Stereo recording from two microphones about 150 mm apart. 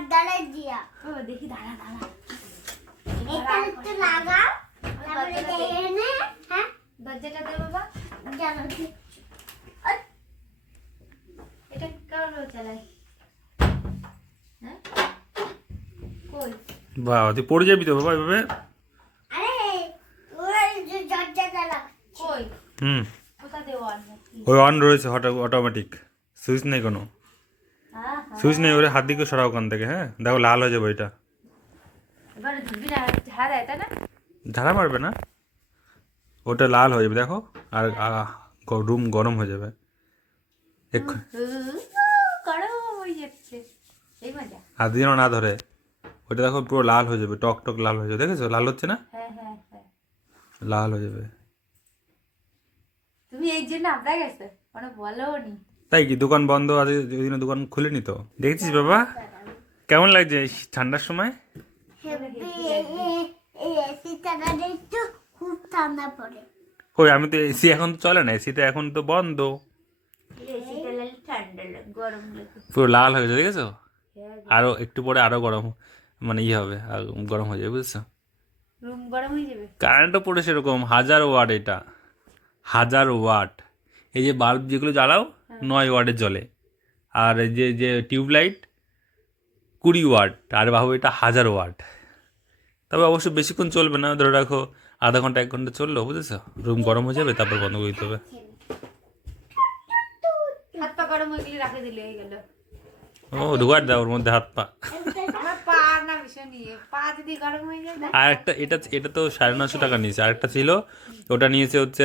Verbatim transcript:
দাঁড়াই দিয়া ও দেখি দাঁড়া দাঁড়া এখানে একটু লাগাও তারপরে এখানে হ্যাঁ দরজাটা দে বাবা জানো কি এটা কেমন চালাই হ্যাঁ কই বাহ তুই পড়ে যাবি তো বাবা এভাবে আরে ওই যে দরজাটা লাগা কই হুম ওটা দে অন ওই অন রয়েছে অটোমেটিক সুইচ নেই কোনো সুইচ নেই ওরে হাত দিকে সরাও ওখান থেকে হ্যাঁ দেখো লাল হয়ে যাবে এটা এবার ঝুড়ি ঝাড়া এটা না ঝাড়া মারবে না ওটা লাল হয়ে যাবে দেখো আর রুম গরম হয়ে যাবে গরম হয়ে যাচ্ছে এই মজা হাত দিয়ে না ধরে ওটা দেখো পুরো লাল হয়ে যাবে টক টক লাল হয়ে যাবে দেখেছো লাল হচ্ছে না হ্যাঁ হ্যাঁ হ্যাঁ লাল হয়ে যাবে তুমি এই জন্য আপডা গেছে মানে বলোনি তাই কি দোকান বন্ধ আছে ওই দিন দোকান খুলেনি তো দেখছিস বাবা কেমন লাগছে ঠান্ডার সময় খুব ঠান্ডা পড়ে কই আমি তো এসি এখন তো চলে না এসিটা এখন তো বন্ধ এসিটা লাল ঠান্ডা লাগে গরম লাগে পুরো লাল হয়ে যায় দেখেছো আরো একটু পরে আরো গরম মানে ই হবে গরম হয়ে যাবে বুঝছো রুম গরম হয়ে যাবে কারেন্টও পড়ে সেরকম হাজার ওয়াট এটা হাজার ওয়াট এই যে বাল্ব যেগুলো জ্বালাও নয় ওয়াটের জ্বলে আর এই যে যে টিউবলাইট কুড়ি ওয়াট আর বাবু এটা হাজার ওয়াট তবে অবশ্য বেশিক্ষণ চলবে না ধরে রাখো আধা ঘন্টা এক ঘন্টা চললো বুঝেছো রুম গরম হয়ে যাবে তারপর বন্ধ করে দিতে হবে হাত পা গরম হয়ে গেলে রাখে দিলে হয়ে গেল ও ঢুকার দাও ওর মধ্যে হাত পা পা না বিষয় নিয়ে পা যদি গরম হয়ে যায় আর একটা এটা এটা তো সাড়ে নশো টাকা নিয়েছে আর একটা ছিল ওটা নিয়েছে হচ্ছে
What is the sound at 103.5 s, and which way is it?
Speech, 25° left (ahead or behind).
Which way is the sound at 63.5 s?
10° left (ahead or behind).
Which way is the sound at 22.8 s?
10° left (ahead or behind).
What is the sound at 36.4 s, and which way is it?
A man's voice, 20° left (ahead or behind).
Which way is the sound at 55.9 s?
20° left (ahead or behind).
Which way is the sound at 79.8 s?
25° left (ahead or behind).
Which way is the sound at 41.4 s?
15° right (ahead or behind).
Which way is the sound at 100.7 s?
30° right (ahead or behind).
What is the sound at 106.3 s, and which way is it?
A woman's voice, 30° right (ahead or behind).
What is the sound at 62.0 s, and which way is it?
Child singing, 10° left (ahead or behind).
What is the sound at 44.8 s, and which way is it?
A man's voice, 20° left (ahead or behind).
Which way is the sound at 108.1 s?
20° left (ahead or behind).